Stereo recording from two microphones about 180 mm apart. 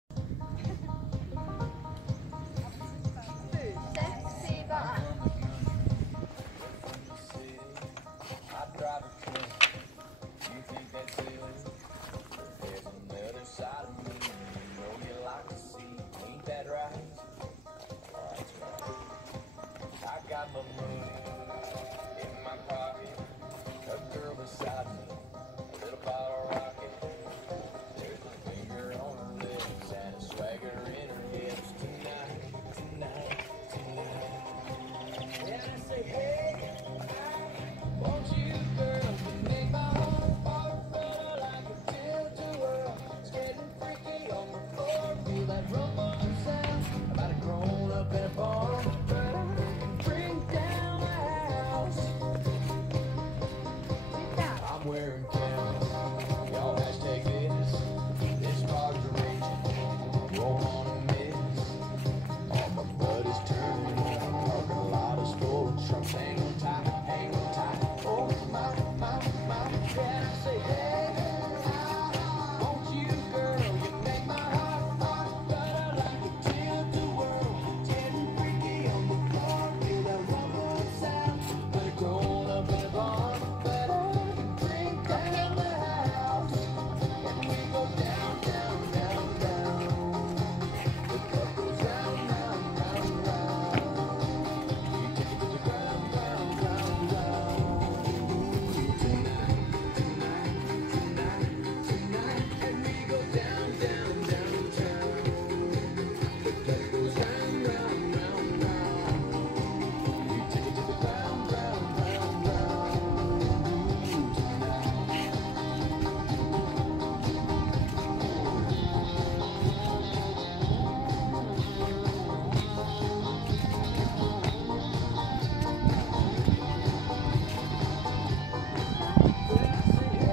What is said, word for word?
Sexy ba?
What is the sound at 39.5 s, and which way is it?
Music, 30° right (ahead or behind).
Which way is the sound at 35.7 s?
45° right (ahead or behind).